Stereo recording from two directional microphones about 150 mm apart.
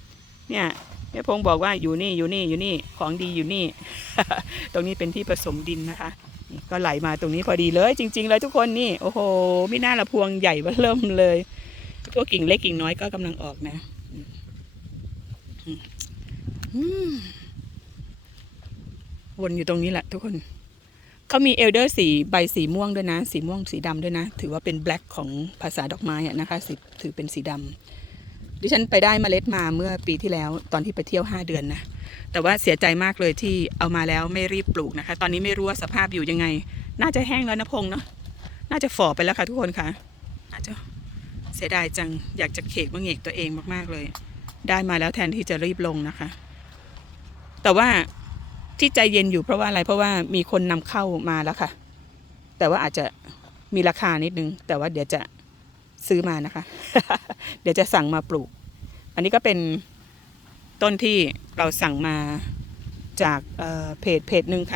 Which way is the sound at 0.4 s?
5° right (ahead or behind).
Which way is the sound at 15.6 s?
20° right (ahead or behind).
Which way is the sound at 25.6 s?
15° right (ahead or behind).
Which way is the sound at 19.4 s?
10° right (ahead or behind).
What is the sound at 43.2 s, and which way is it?
Speech, centre (ahead or behind).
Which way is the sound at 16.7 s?
20° right (ahead or behind).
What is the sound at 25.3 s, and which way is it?
Speech, 25° right (ahead or behind).